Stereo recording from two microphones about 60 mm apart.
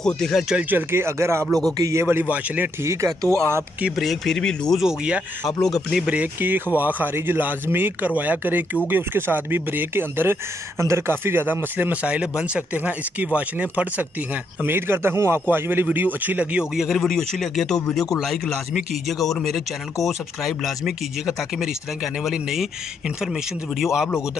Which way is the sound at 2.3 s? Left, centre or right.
Right.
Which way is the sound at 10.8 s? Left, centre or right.
Right.